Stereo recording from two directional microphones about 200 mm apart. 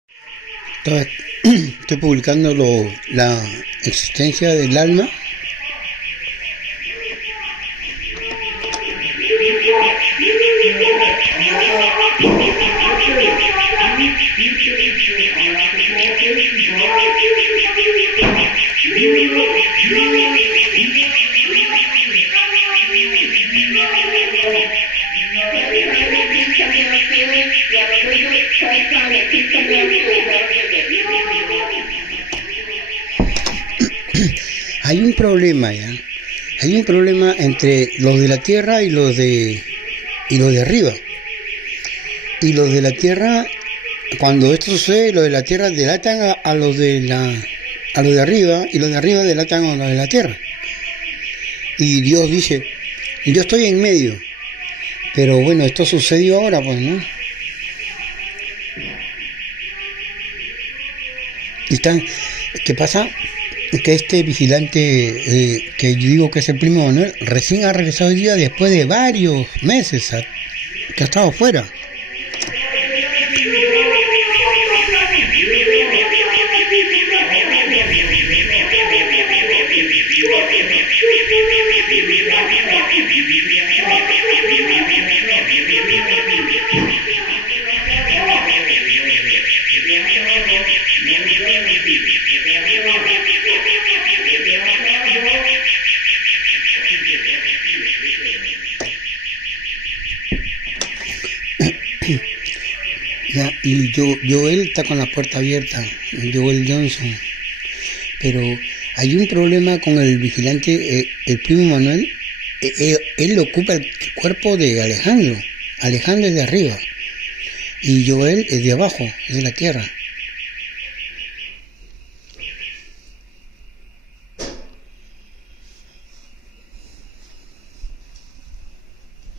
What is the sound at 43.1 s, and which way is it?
Speech, 50° right (ahead or behind).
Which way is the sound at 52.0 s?
35° right (ahead or behind).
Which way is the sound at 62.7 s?
35° right (ahead or behind).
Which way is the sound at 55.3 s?
40° right (ahead or behind).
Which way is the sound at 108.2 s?
25° right (ahead or behind).